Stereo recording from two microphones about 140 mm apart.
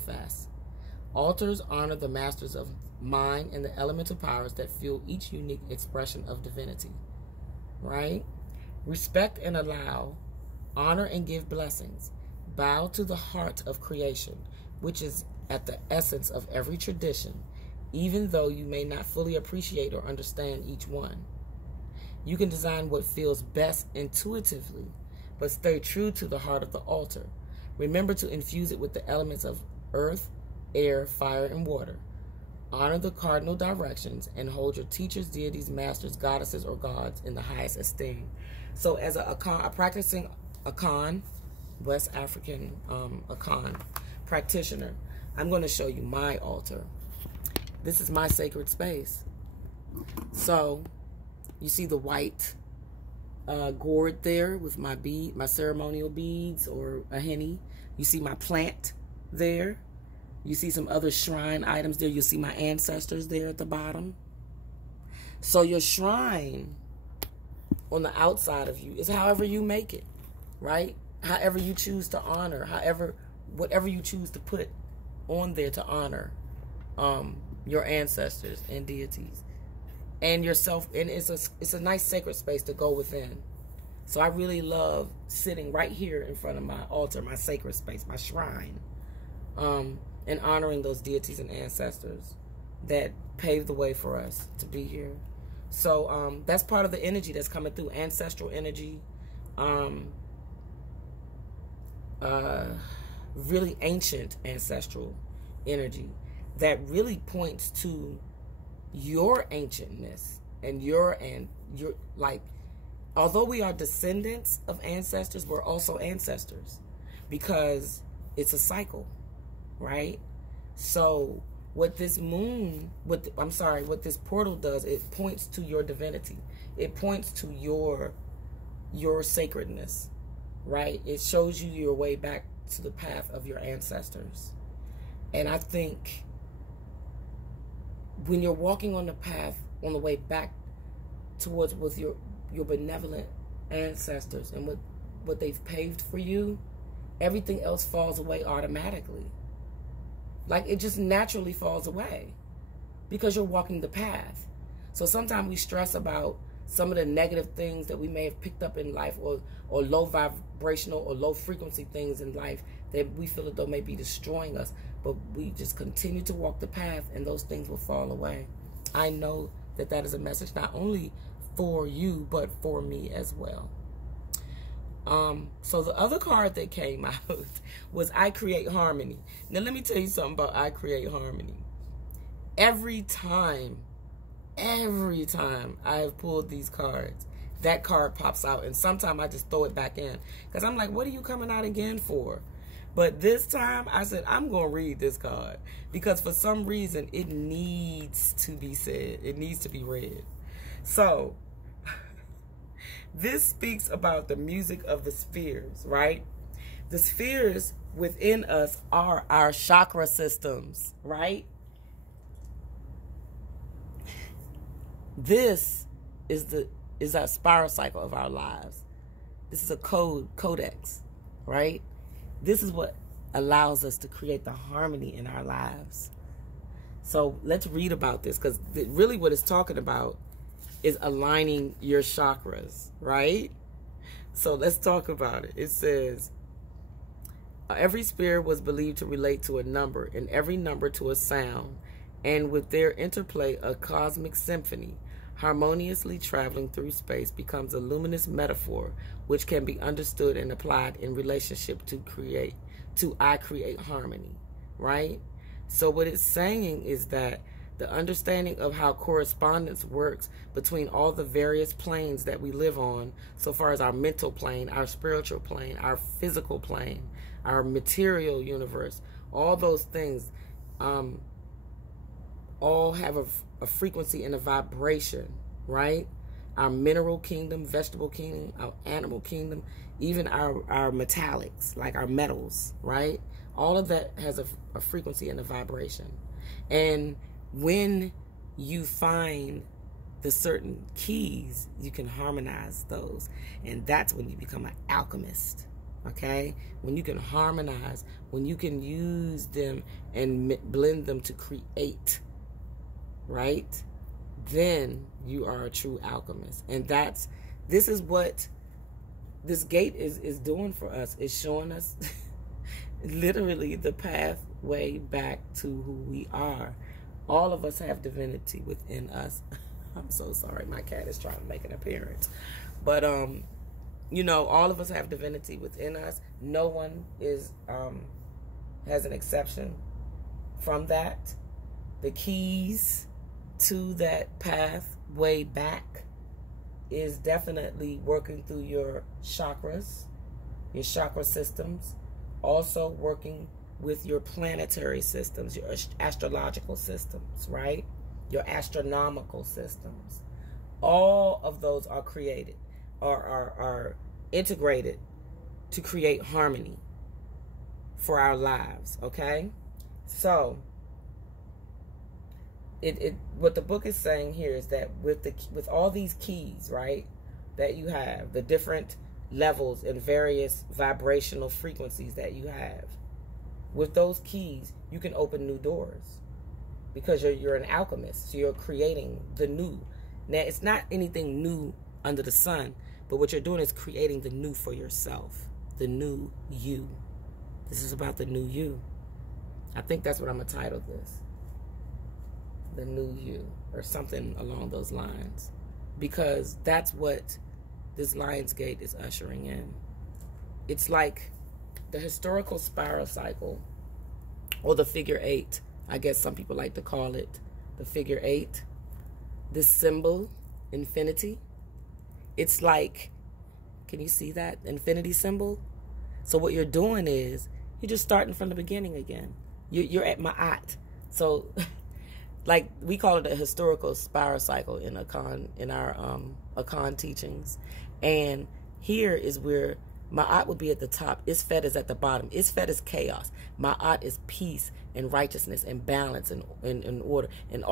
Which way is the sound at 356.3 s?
90° right.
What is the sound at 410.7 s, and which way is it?
Speech, 75° right (ahead or behind).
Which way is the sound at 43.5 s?
90° right.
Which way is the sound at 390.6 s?
90° right.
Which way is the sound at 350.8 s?
90° right.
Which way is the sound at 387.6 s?
90° right.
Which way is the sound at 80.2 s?
90° right.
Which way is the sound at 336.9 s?
90° right.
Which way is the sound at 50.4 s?
75° right (ahead or behind).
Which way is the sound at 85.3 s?
90° right.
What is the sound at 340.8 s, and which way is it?
Speech, 90° right.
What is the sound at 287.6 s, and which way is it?
Speech, 90° right.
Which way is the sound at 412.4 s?
85° right.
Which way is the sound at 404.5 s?
75° right (ahead or behind).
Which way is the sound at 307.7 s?
90° right.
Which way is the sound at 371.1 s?
90° right.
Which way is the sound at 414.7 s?
75° right (ahead or behind).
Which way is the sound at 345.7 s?
90° right.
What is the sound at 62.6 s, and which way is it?
Speech, 90° right.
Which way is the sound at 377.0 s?
90° right.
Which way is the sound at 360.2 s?
90° right.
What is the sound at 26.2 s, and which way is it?
Speech, 90° right.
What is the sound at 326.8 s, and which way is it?
Speech, 85° right.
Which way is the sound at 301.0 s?
90° right.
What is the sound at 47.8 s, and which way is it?
Speech, 90° right.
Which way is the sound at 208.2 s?
90° right.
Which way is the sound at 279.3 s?
90° right.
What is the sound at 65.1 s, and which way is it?
Speech, 50° right (ahead or behind).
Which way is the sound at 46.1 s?
90° right.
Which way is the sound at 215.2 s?
65° right (ahead or behind).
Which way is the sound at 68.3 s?
90° right.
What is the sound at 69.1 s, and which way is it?
Speech, 90° right.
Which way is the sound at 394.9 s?
90° right.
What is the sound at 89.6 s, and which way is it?
Speech, 90° right.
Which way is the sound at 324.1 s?
90° right.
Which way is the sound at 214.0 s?
65° right (ahead or behind).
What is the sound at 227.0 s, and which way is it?
Speech, 65° right (ahead or behind).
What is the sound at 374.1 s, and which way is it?
Speech, 90° right.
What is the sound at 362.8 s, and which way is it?
Speech, 90° right.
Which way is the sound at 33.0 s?
90° right.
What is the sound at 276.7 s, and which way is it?
Speech, 90° right.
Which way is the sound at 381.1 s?
90° right.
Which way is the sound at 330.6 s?
90° right.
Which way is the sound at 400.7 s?
90° right.